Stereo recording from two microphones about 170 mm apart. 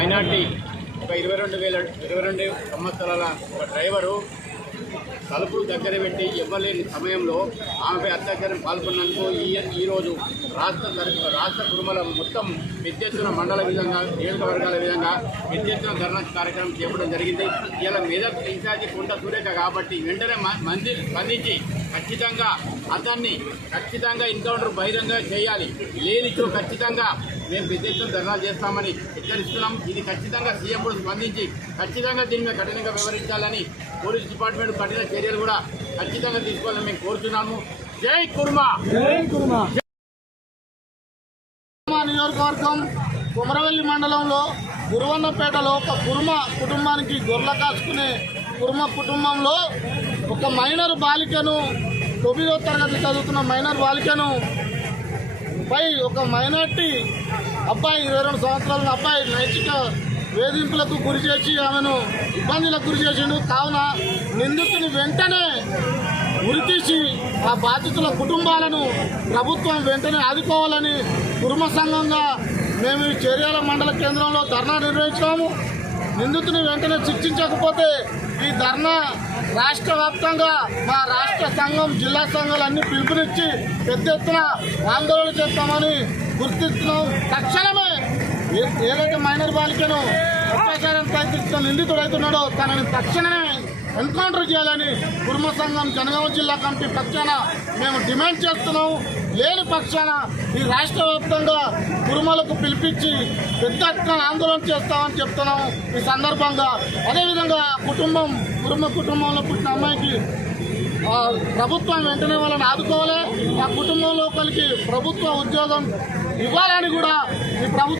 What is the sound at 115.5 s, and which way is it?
Speech, 30° left (ahead or behind).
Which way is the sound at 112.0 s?
35° left (ahead or behind).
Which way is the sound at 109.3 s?
35° left (ahead or behind).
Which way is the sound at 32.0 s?
30° left (ahead or behind).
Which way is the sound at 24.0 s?
30° left (ahead or behind).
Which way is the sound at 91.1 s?
5° right (ahead or behind).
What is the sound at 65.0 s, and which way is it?
Speech, centre (ahead or behind).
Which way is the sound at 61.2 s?
Centre (ahead or behind).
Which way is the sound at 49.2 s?
Centre (ahead or behind).